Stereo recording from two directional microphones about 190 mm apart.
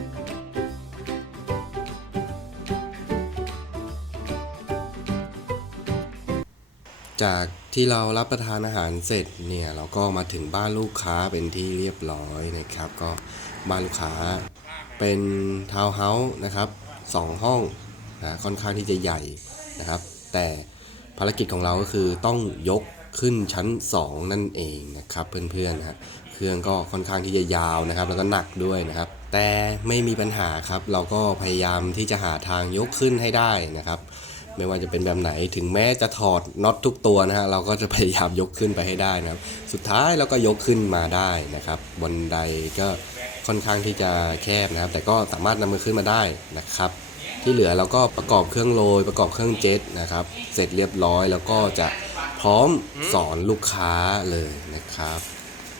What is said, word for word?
จากที่เรารับประทานอาหารเสร็จเนี่ยเราก็มาถึงบ้านลูกค้าเป็นที่เรียบร้อยนะครับก็บ้านลูกค้าเป็นทาวน์เฮาส์นะครับสองห้องนะค่อนข้างที่จะใหญ่นะครับแต่ภารกิจของเราก็คือต้องยกขึ้นชั้นสองนั่นเองนะครับเพื่อนๆนะฮะเครื่องก็ค่อนข้างที่จะยาวนะครับแล้วก็หนักด้วยนะครับแต่ไม่มีปัญหาครับเราก็พยายามที่จะหาทางยกขึ้นให้ได้นะครับไม่ว่าจะเป็นแบบไหนถึงแม้จะถอดน็อตทุกตัวนะฮะเราก็จะพยายามยกขึ้นไปให้ได้นะครับสุดท้ายเราก็ยกขึ้นมาได้นะครับบนไดก็ค่อนข้างที่จะแคบนะครับแต่ก็สามารถนำมันขึ้นมาได้นะครับที่เหลือเราก็ประกอบเครื่องโรยประกอบเครื่องเจ็ตนะครับเสร็จเรียบร้อยแล้วก็จะพร้อมสอนลูกค้าเลยนะครับ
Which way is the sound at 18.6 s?
35° left (ahead or behind).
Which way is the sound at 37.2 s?
30° left (ahead or behind).